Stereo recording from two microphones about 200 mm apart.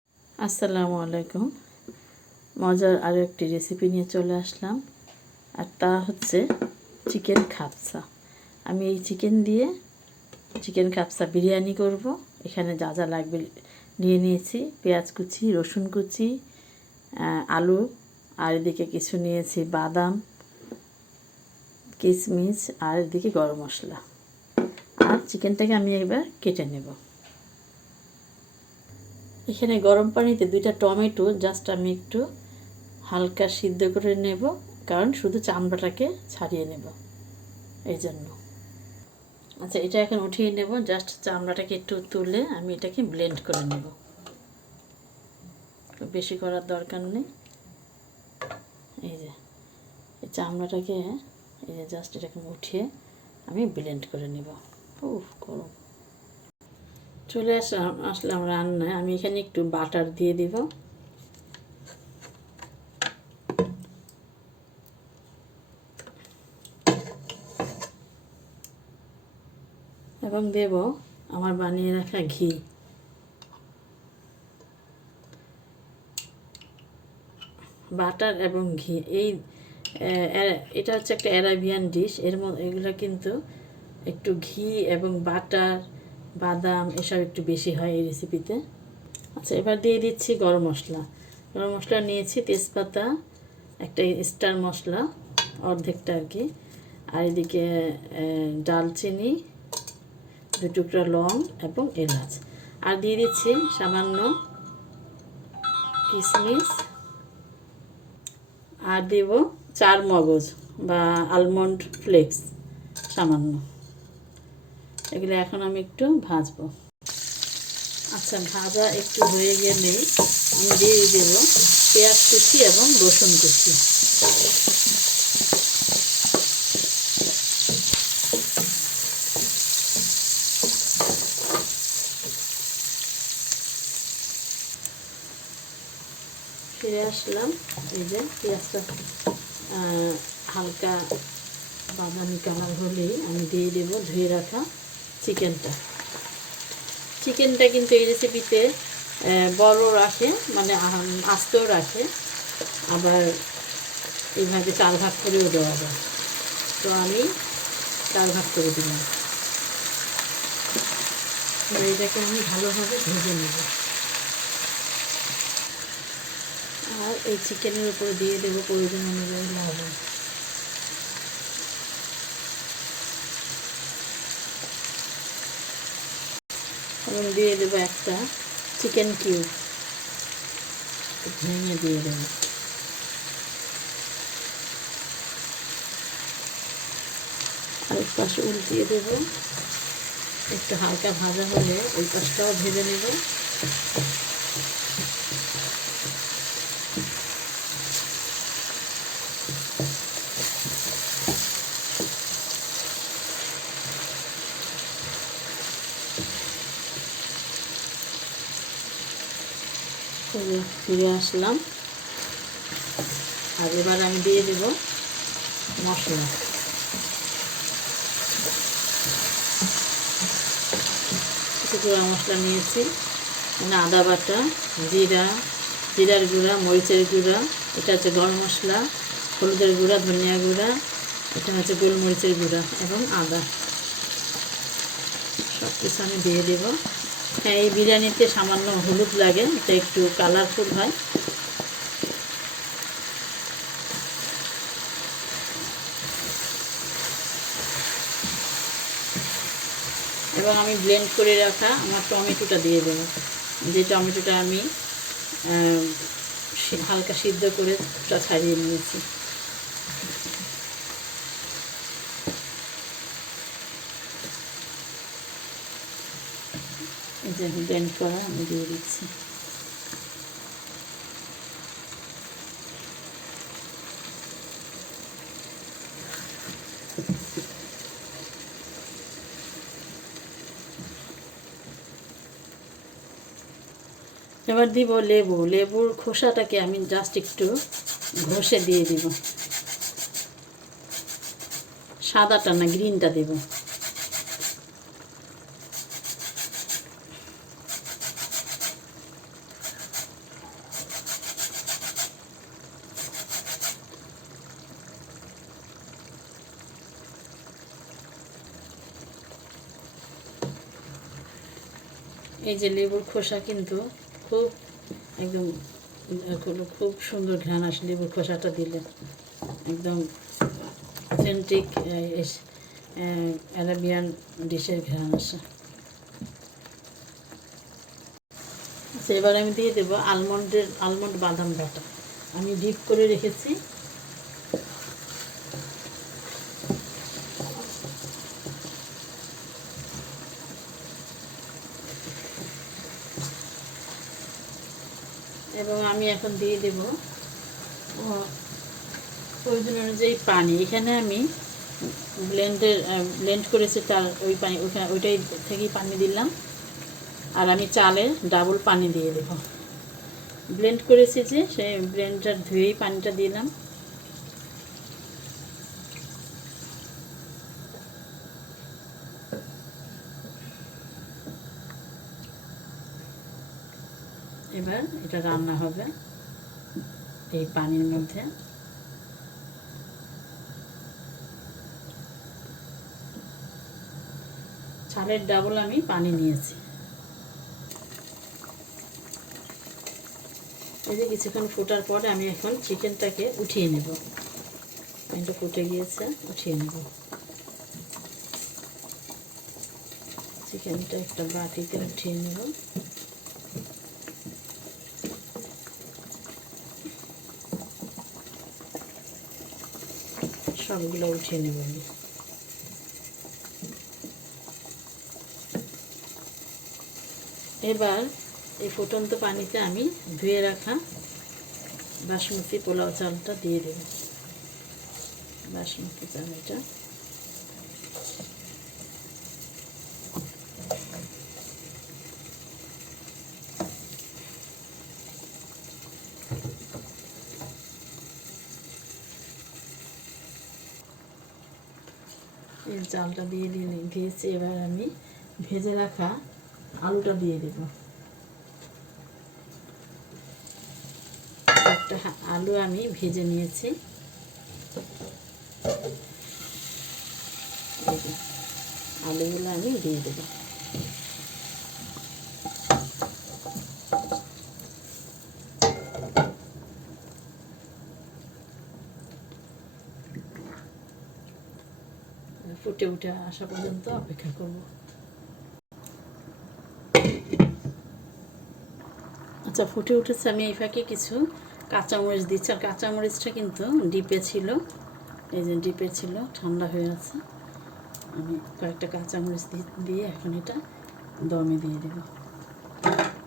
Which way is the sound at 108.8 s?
35° left (ahead or behind).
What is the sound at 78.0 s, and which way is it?
Speech, 40° left (ahead or behind).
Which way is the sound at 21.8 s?
15° left (ahead or behind).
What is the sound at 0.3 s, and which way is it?
Speech, centre (ahead or behind).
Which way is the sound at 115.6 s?
30° left (ahead or behind).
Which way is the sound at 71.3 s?
35° left (ahead or behind).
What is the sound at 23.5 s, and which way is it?
Speech, 10° left (ahead or behind).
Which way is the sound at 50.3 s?
30° right (ahead or behind).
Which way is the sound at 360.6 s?
35° left (ahead or behind).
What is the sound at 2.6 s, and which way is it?
Speech, 10° left (ahead or behind).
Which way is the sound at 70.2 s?
25° left (ahead or behind).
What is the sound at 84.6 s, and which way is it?
Speech, 45° left (ahead or behind).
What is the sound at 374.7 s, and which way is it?
Speech, 50° left (ahead or behind).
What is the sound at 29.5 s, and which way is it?
Speech, 25° right (ahead or behind).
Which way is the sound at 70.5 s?
25° left (ahead or behind).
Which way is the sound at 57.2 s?
30° left (ahead or behind).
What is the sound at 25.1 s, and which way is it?
Speech, 15° left (ahead or behind).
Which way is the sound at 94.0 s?
40° left (ahead or behind).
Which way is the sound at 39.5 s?
25° right (ahead or behind).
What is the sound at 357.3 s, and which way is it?
Speech, 25° left (ahead or behind).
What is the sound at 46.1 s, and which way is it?
A woman's voice, 55° right (ahead or behind).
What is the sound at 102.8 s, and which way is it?
Speech, 40° left (ahead or behind).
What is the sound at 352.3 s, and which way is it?
Speech, 25° left (ahead or behind).